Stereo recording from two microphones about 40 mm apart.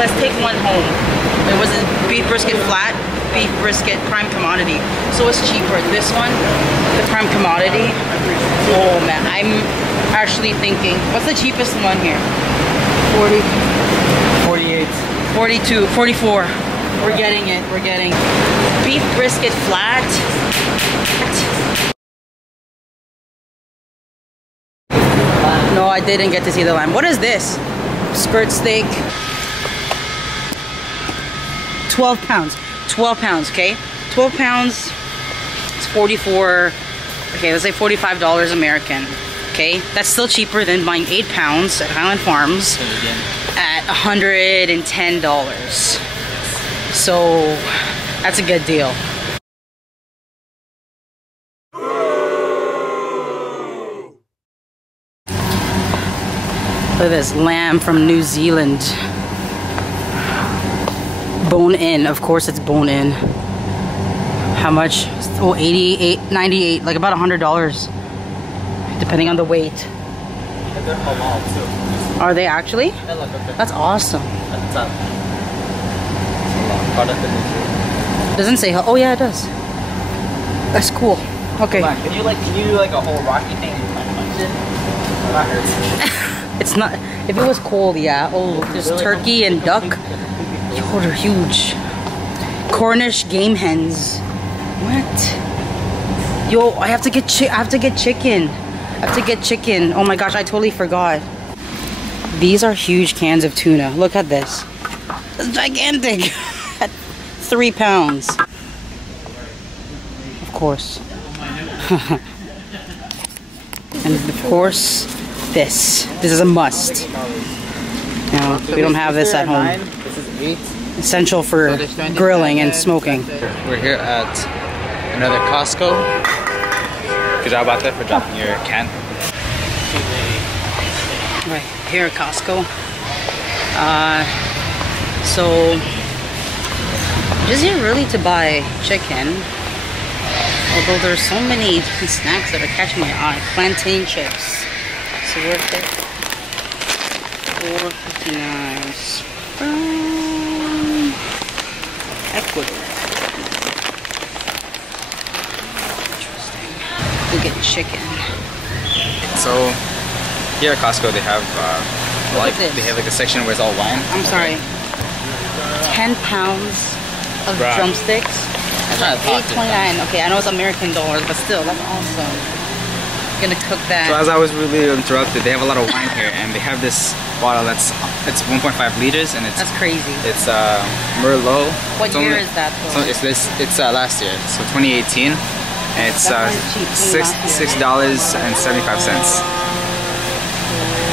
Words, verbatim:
Let's take one home. It was a beef brisket flat, beef brisket prime commodity. So it's cheaper. This one, the prime commodity. Oh man, I'm actually thinking, what's the cheapest one here? forty, forty-eight, forty-two, forty-four. We're getting it, we're getting beef brisket flat. No, I didn't get to see the lamb. What is this? Skirt steak. twelve pounds. twelve pounds, okay? twelve pounds. It's forty-four. Okay, let's say forty-five dollars American. Okay? That's still cheaper than buying eight pounds at Highland Farms at one hundred ten dollars. So, that's a good deal. Look at this lamb from New Zealand. Bone in, of course it's bone in. How much? Oh, eighty-eight, ninety-eight, like about a hundred dollars, depending on the weight. And they're halal too. Are they actually? Yeah, look, okay. That's awesome. That's up. Doesn't say how. Oh yeah, it does. That's cool. Okay. Can you like can you do like a whole Rocky thing and like punch it? That hurts. It's not. If it was cold, yeah. Oh, there's turkey and duck. Oh, they're huge. Cornish game hens. What? Yo, I have to get chi I have to get chicken. I have to get chicken. Oh my gosh, I totally forgot. These are huge cans of tuna. Look at this. It's gigantic. At three pounds. Of course. And of course, this. This is a must. No, so we don't have this at home. Nine, this is eight. Essential for so grilling and smoking. We're here at another Costco. Good job out there for dropping your can. Right, here at Costco. Uh, so, just here really to buy chicken. Although there's so many snacks that are catching my eye. Plantain chips. So worth it. four fifty-nine. From Ecuador. Interesting. We get chicken. So here at Costco they have uh, like they have like a section where it's all wine. I'm sorry. Ten pounds of Bruh. drumsticks. eight twenty-nine. Okay, I know it's American dollars, but still, that's awesome. I'm gonna cook that. So as I was really interrupted, they have a lot of wine here, and they have this bottle that's it's one point five liters, and it's that's crazy. It's uh, Merlot. What it's year only, is that? Though? So it's this. It's uh, last year, so twenty eighteen, and it's uh, six six dollars and seventy five cents.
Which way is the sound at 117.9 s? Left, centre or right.
Centre.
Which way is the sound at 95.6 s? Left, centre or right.
Centre.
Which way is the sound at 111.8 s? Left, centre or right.
Centre.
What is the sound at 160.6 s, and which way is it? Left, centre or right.
Speech, centre.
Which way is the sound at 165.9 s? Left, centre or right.
Left.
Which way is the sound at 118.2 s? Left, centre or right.
Right.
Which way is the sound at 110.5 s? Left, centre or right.
Centre.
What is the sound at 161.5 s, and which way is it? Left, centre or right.
Speech, centre.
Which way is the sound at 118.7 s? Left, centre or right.
Centre.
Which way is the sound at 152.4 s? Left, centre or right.
Centre.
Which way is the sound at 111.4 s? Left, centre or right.
Centre.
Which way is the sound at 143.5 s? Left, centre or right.
Centre.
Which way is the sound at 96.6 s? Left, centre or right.
Centre.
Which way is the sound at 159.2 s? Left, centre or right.
Centre.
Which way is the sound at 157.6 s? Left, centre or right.
Left.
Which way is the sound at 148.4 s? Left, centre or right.
Centre.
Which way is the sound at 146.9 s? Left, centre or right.
Centre.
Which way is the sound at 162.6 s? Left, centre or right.
Left.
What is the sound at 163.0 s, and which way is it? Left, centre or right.
Speech, centre.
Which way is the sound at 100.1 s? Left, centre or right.
Centre.